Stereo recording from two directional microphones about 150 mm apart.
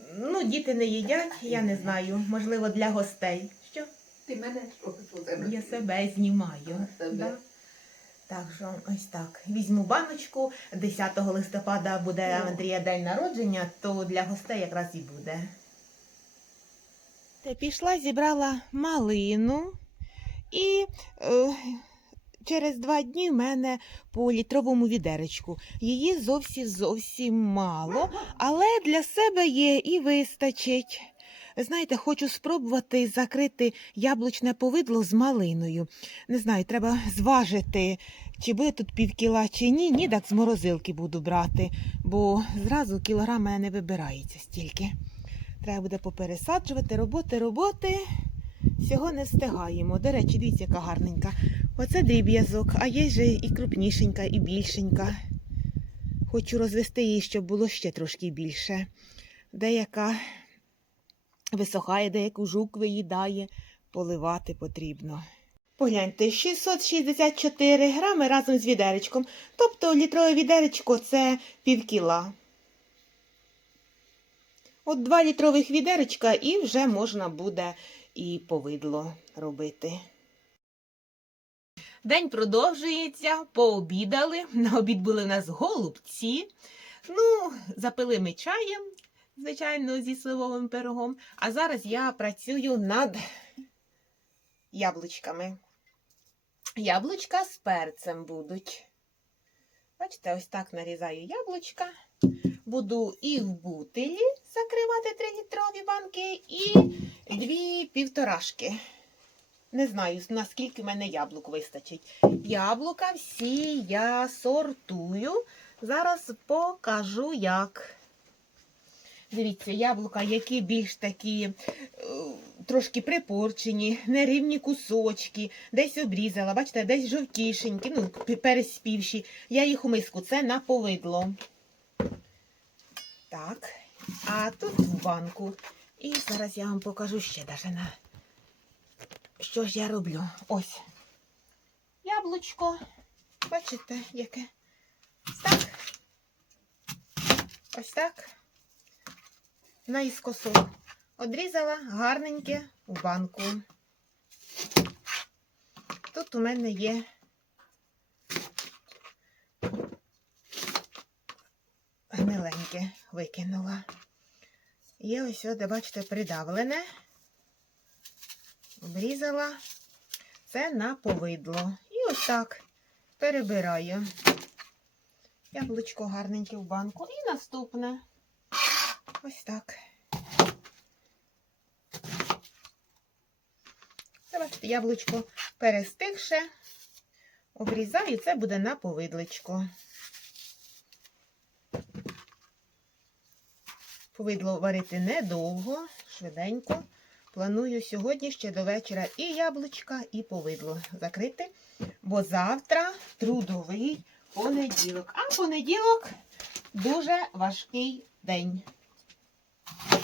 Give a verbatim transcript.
Ну, діти не їдять, я не знаю, можливо, для гостей. Що? Ти мене що? Я себе знімаю. Себе. Да? Так що, ось так. Візьму баночку, десятого листопада буде Андрія день народження, то для гостей якраз і буде. Та пішла, зібрала малину і е, через два дні в мене по літровому відеречку. Її зовсім-зовсім мало, але для себе є і вистачить. Знаєте, хочу спробувати закрити яблучне повидло з малиною. Не знаю, треба зважити, чи буде тут пів кіла, чи ні. Ні, так з морозилки буду брати, бо зразу кілограм мене не вибирається стільки. Треба буде попересаджувати, роботи, роботи. Всього не встигаємо. До речі, дивіться, яка гарненька. Оце дріб'язок, а є же і крупнішенька, і більшенька. Хочу розвести її, щоб було ще трошки більше. Деяка висохає, деяку жук виїдає. Поливати потрібно. Погляньте, шістсот шістдесят чотири грами разом з відеречком. Тобто літрове відеречко – це пів кіла. От два літрових відеречка і вже можна буде і повидло робити. День продовжується, пообідали. На обід були у нас голубці. Ну, запили ми чаєм, звичайно, зі сливовим пирогом. А зараз я працюю над яблучками. Яблучка з перцем будуть. Бачите, ось так нарізаю яблучка. Буду і в бутилі закривати трилітрові банки, і дві півторашки. Не знаю, наскільки в мене яблук вистачить. Яблука всі я сортую. Зараз покажу, як. Дивіться, яблука, які більш такі трошки припорчені, нерівні кусочки, десь обрізала, бачите, десь жовтішенькі, ну, переспівші. Я їх у миску, це на повидло. Так, а тут в банку. І зараз я вам покажу ще даже на що ж я роблю. Ось яблучко, бачите, яке? Ось так. Ось так. Наіскосу одрізала гарненьке в банку. Тут у мене є гниленьке, викинула. Є ось, де, бачите, придавлене. Обрізала. Це на повидло. І ось так перебираю. Яблучко гарненьке в банку. І наступне. Ось так. Це, бачите, яблучко перестигше. Обрізаю, це буде на повидличко. Повидло варити недовго, швиденько. Планую сьогодні ще до вечора і яблучка, і повидло закрити, бо завтра трудовий понеділок. А понеділок дуже важкий день.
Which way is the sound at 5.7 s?
5° left (ahead or behind).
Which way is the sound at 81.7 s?
Centre (ahead or behind).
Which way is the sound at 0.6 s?
Centre (ahead or behind).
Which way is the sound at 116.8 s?
5° left (ahead or behind).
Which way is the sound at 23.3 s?
5° right (ahead or behind).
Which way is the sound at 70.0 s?
10° right (ahead or behind).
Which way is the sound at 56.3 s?
Centre (ahead or behind).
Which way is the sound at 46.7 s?
10° right (ahead or behind).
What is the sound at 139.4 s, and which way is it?
Speech, 10° left (ahead or behind).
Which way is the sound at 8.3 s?
20° left (ahead or behind).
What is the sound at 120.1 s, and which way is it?
Speech, 5° left (ahead or behind).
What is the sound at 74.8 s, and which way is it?
Speech, 5° right (ahead or behind).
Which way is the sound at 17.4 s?
10° right (ahead or behind).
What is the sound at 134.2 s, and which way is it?
Speech, 10° left (ahead or behind).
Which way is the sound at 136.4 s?
10° left (ahead or behind).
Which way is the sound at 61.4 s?
5° right (ahead or behind).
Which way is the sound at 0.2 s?
5° left (ahead or behind).